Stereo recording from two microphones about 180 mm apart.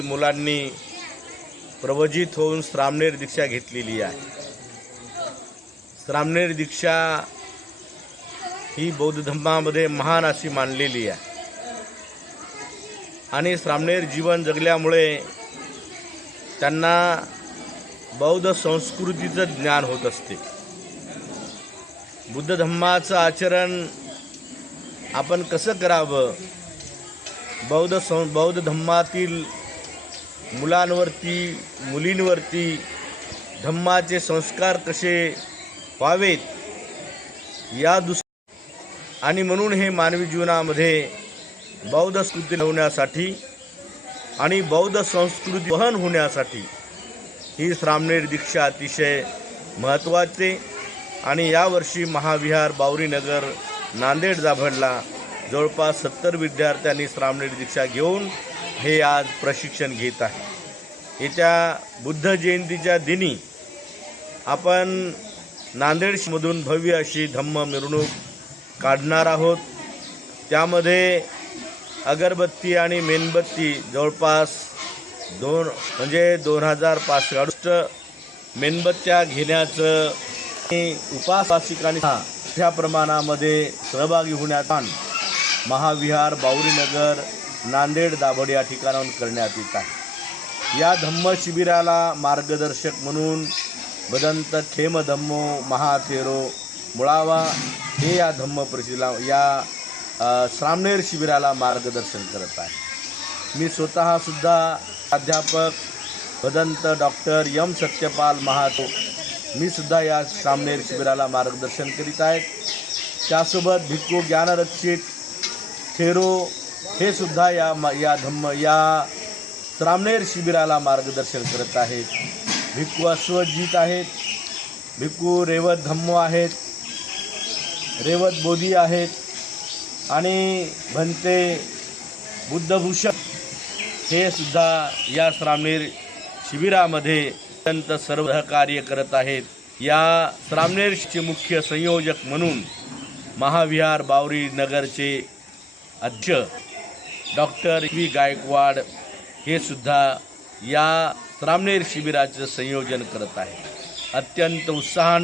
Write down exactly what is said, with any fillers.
मुलांनी प्रवजित होऊन श्रामणेर दीक्षा घेतलेली आहे। श्रामणेर दीक्षा ही बौद्ध धर्मामध्ये महान अशी मानलेली आहे आणि श्रामणेर जीवन जगल्यामुळे त्यांना बौद्ध संस्कृतीचं ज्ञान होत असते। बुद्ध धर्माचं आचरण आपण कसं करावं, बौद्ध सं बौद्ध धर्मातील मुलांवरती मुलींवरती धम्माचे संस्कार कसे व्हावेत या दुस आणि म्हणून हे मानवी जीवनामध्ये बौद्ध संस्कृती लावण्यासाठी आणि बौद्ध संस्कृती वहन होण्यासाठी ही श्रामणेर दीक्षा अतिशय महत्त्वाचे। आणि यावर्षी महाविहार बावरीनगर नांदेड जाभळला जवळपास सत्तर विद्यार्थ्यांनी श्रामणेर दीक्षा घेऊन हे आज प्रशिक्षण घेत आहे। येत्या बुद्ध जयंतीच्या दिनी आपण नांदेडमधून भव्य अशी धम्म मिरवणूक काढणार आहोत। त्यामध्ये अगरबत्ती आणि मेणबत्ती जवळपास दोन म्हणजे दोन हजार पाचशे अडुसष्ट मेणबत्त्या घेण्याचं उपासकांनी मोठ्या प्रमाणामध्ये सहभागी होण्यात महाविहार बावरीनगर नांदेड दाभोड या ठिकाणाहून करण्यात येत आहे। या धम्म शिबिराला मार्गदर्शक म्हणून भदंत खेम धम्मो महाथेरो मुळावा हे या धम्म परिषदेला या श्रामणेर शिबिराला मार्गदर्शन करत आहे। मी स्वतः सुद्धा अध्यापक भदंत डॉक्टर यम सत्यपाल महातो मी सुद्धा या श्रामणेर शिबिराला मार्गदर्शन करीत आहेत। त्यासोबत भिक्खू ज्ञानरक्षित थेरो हे सुद्धा या या धम्म या श्रामणेर शिबिराला मार्गदर्शन करत आहेत। भिक्खू अश्वजित आहेत, भिक्खू रेवत धम्मो आहेत, रेवत बोधी आहेत आणि भंते बुद्धभूषण हे सुद्धा या श्रामणेर शिबिरामध्ये अत्यंत सर्व सहकार्य करत आहेत। या श्रामणेरचे मुख्य संयोजक म्हणून महाविहार बावरी नगरचे अध्यक्ष डॉक्टर व्ही गायकवाड हे सुद्धा या श्रामणेर शिबिराचे संयोजन करत आहेत। अत्यंत उत्साहाने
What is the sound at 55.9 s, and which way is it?
A man's voice, 20° right (ahead or behind).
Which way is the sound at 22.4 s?
Centre (ahead or behind).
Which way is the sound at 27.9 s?
Centre (ahead or behind).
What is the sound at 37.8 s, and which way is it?
A man's voice, 20° right (ahead or behind).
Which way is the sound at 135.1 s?
Centre (ahead or behind).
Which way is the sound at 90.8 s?
20° right (ahead or behind).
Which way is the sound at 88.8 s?
20° right (ahead or behind).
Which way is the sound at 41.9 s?
15° right (ahead or behind).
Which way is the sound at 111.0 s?
15° right (ahead or behind).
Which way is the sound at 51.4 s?
Centre (ahead or behind).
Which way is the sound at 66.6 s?
Centre (ahead or behind).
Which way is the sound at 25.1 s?
Centre (ahead or behind).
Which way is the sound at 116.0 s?
15° right (ahead or behind).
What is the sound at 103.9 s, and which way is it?
Speech, 15° right (ahead or behind).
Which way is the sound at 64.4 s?
Centre (ahead or behind).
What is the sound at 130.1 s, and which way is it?
Speech, 15° right (ahead or behind).